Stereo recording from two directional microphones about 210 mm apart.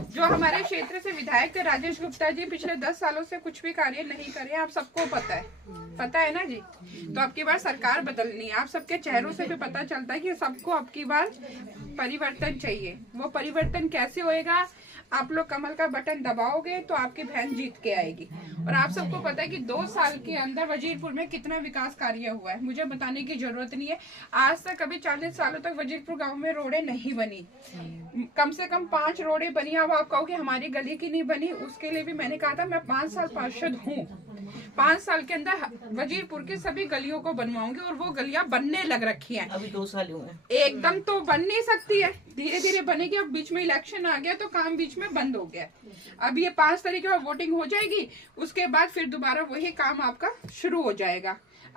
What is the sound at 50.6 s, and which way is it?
Speech, 35° left (ahead or behind).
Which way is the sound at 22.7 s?
25° right (ahead or behind).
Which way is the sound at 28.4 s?
25° left (ahead or behind).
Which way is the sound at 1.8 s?
5° right (ahead or behind).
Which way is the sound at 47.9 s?
55° left (ahead or behind).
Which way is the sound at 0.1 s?
5° right (ahead or behind).